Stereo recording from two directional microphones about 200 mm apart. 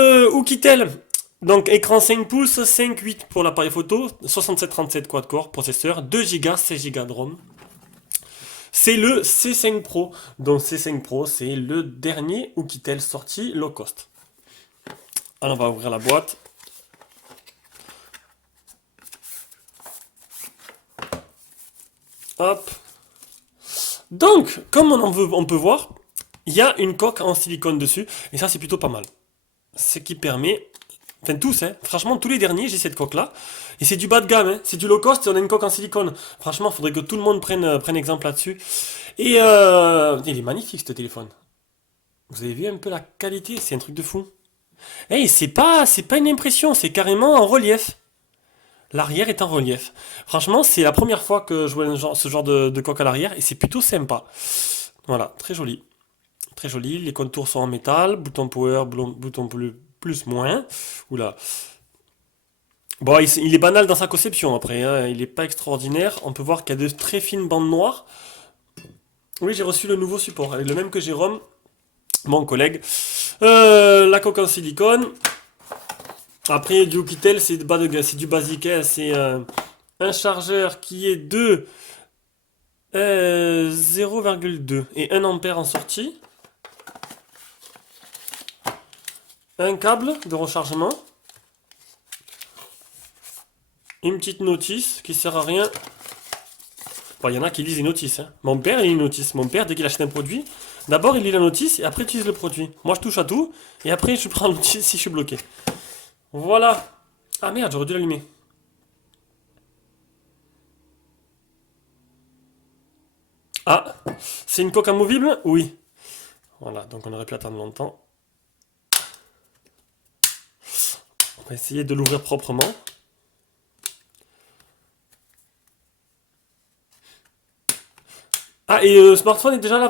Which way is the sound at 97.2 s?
35° left (ahead or behind).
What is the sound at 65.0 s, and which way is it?
Speech, 40° left (ahead or behind).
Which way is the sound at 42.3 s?
15° left (ahead or behind).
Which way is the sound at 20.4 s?
5° right (ahead or behind).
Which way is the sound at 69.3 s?
20° left (ahead or behind).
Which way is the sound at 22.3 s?
30° left (ahead or behind).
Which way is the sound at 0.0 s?
40° left (ahead or behind).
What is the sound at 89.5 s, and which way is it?
Speech, 25° left (ahead or behind).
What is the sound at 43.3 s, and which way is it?
Speech, 30° left (ahead or behind).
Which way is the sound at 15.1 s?
40° left (ahead or behind).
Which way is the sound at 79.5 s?
20° left (ahead or behind).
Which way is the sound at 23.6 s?
20° left (ahead or behind).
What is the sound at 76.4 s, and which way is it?
Speech, 35° left (ahead or behind).